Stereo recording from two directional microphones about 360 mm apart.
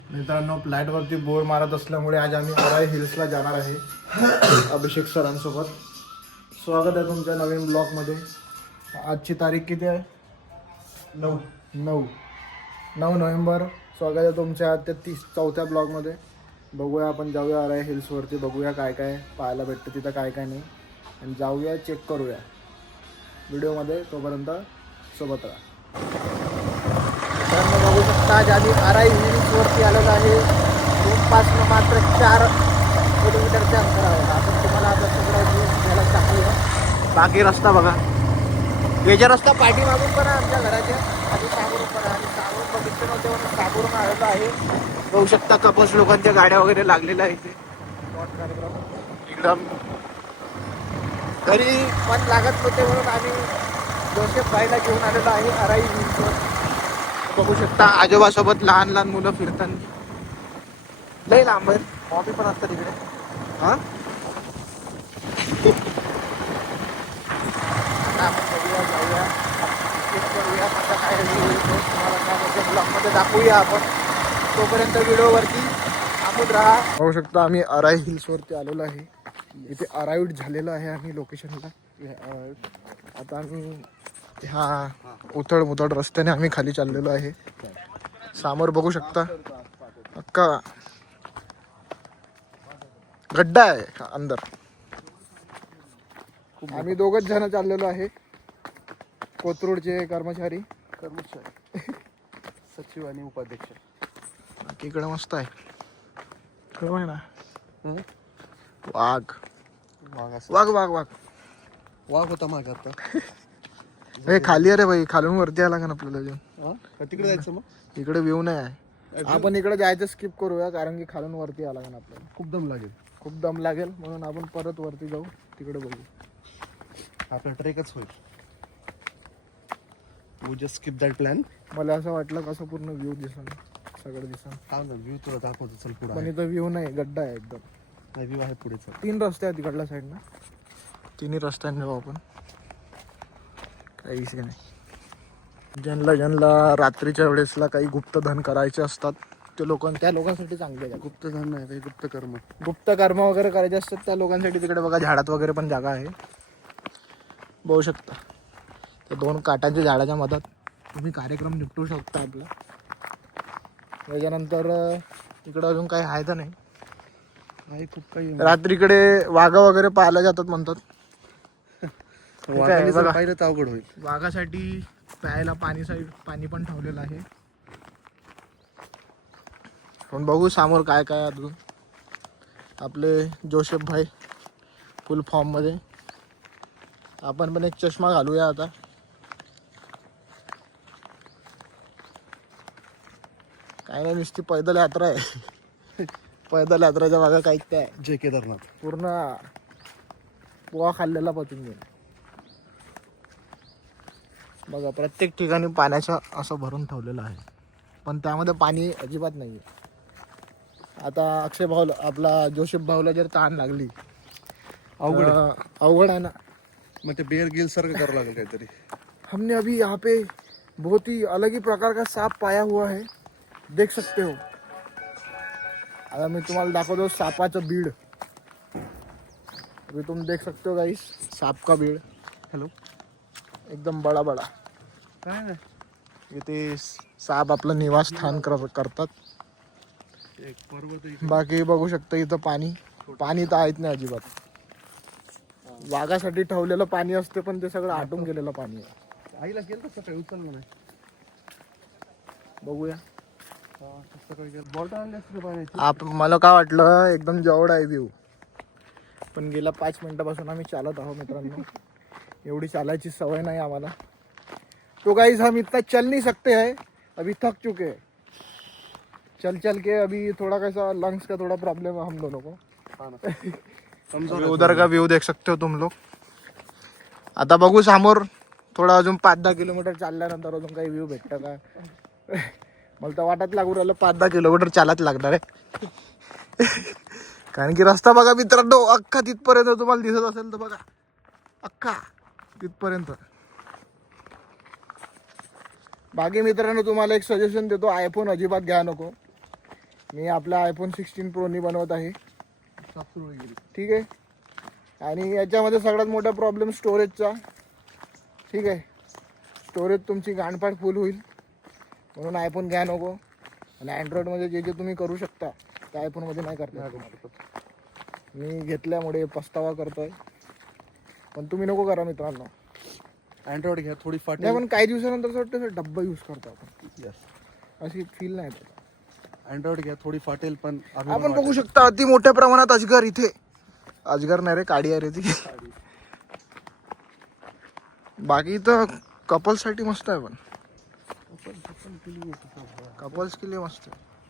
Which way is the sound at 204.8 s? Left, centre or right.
Right.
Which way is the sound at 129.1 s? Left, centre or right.
Centre.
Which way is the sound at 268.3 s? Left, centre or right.
Right.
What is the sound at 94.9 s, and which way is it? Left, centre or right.
Run, centre.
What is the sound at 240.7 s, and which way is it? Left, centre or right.
Speech, right.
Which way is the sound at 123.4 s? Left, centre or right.
Centre.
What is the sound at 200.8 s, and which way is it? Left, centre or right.
Speech, centre.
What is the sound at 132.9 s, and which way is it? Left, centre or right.
Speech, centre.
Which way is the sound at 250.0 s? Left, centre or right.
Right.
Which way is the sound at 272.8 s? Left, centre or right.
Centre.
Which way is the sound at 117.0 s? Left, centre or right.
Left.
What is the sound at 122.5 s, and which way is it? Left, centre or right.
A man's voice, right.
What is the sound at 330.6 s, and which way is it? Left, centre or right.
Speech, right.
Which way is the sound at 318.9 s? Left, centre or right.
Centre.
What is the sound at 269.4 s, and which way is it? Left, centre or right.
Speech, centre.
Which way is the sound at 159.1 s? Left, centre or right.
Centre.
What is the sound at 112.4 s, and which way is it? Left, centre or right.
Speech, centre.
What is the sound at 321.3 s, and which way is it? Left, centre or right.
Speech, centre.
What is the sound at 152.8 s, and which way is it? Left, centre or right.
Speech, centre.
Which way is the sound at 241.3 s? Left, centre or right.
Centre.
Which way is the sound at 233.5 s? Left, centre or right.
Centre.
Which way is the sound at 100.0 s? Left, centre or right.
Centre.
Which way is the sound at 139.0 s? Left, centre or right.
Centre.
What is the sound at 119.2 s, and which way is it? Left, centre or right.
A man's voice, right.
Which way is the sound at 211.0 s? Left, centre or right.
Centre.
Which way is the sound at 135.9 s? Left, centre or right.
Centre.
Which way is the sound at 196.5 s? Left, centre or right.
Centre.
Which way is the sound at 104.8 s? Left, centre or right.
Centre.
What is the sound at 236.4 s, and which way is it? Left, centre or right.
Speech, centre.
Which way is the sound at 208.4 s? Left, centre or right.
Centre.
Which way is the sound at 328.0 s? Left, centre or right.
Centre.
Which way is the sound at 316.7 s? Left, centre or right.
Centre.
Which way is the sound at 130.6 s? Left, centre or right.
Centre.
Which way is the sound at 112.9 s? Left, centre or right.
Centre.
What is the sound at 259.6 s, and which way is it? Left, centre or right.
Speech, centre.